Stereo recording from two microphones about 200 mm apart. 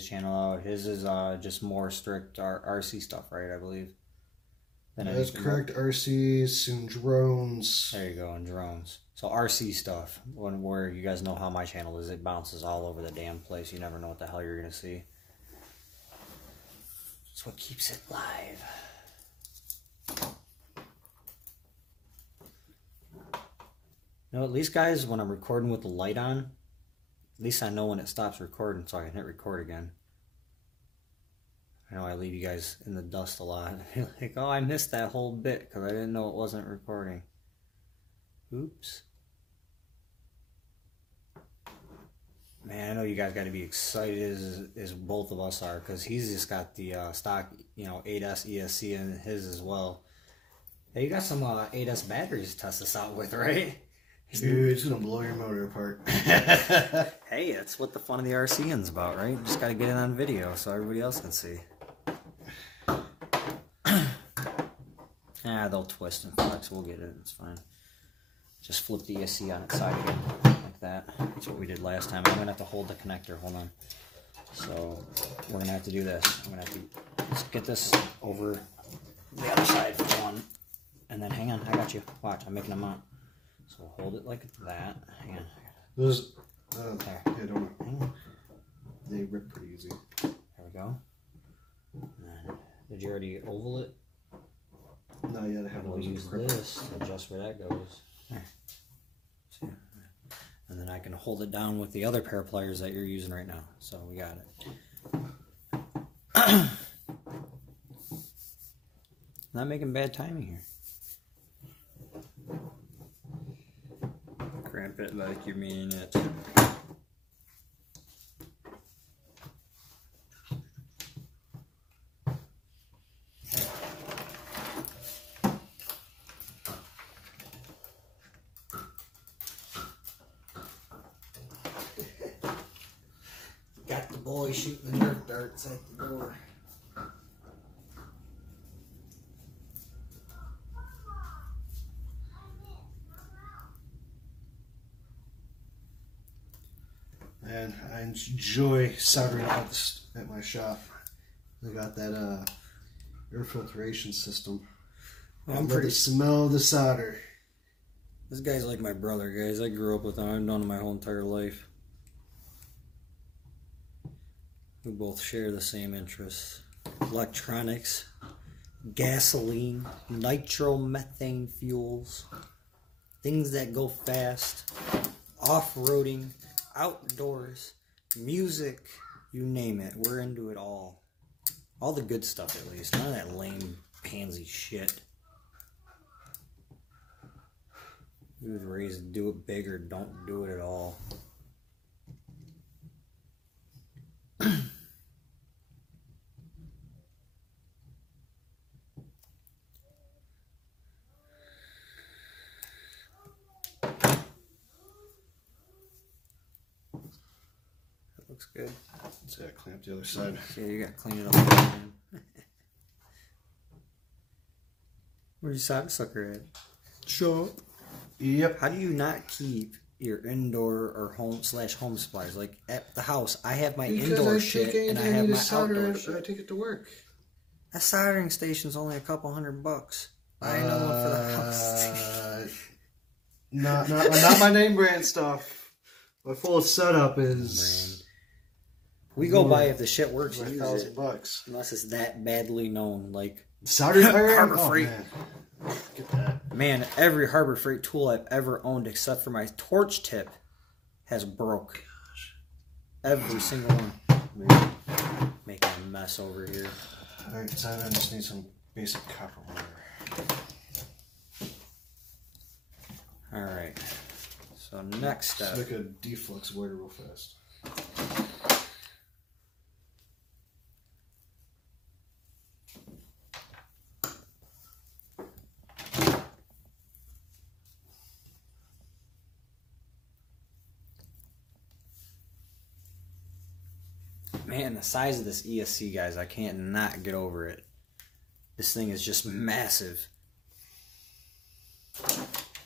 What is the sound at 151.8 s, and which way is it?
Speech, centre (ahead or behind).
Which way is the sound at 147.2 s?
Centre (ahead or behind).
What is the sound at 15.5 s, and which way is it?
Hiss, centre (ahead or behind).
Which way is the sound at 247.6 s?
60° left (ahead or behind).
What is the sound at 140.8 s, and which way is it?
Crow, centre (ahead or behind).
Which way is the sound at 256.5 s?
Centre (ahead or behind).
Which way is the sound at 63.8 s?
70° left (ahead or behind).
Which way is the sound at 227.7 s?
55° left (ahead or behind).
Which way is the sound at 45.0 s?
55° left (ahead or behind).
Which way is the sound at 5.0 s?
Centre (ahead or behind).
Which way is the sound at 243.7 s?
Centre (ahead or behind).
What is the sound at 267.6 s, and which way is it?
Typewriter, centre (ahead or behind).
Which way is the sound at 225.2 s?
Centre (ahead or behind).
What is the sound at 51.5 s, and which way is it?
Speech, 55° left (ahead or behind).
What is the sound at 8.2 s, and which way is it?
Speech, 55° left (ahead or behind).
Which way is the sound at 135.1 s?
Centre (ahead or behind).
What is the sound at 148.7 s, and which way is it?
Speech, centre (ahead or behind).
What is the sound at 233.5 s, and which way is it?
Speech, centre (ahead or behind).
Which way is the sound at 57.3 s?
60° left (ahead or behind).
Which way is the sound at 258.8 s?
Centre (ahead or behind).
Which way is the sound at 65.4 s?
75° left (ahead or behind).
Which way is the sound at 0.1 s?
55° left (ahead or behind).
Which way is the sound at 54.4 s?
Centre (ahead or behind).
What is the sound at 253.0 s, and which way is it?
Speech, centre (ahead or behind).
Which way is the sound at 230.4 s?
Centre (ahead or behind).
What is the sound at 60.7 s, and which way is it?
Speech, 70° left (ahead or behind).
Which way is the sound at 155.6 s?
Centre (ahead or behind).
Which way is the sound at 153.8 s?
5° left (ahead or behind).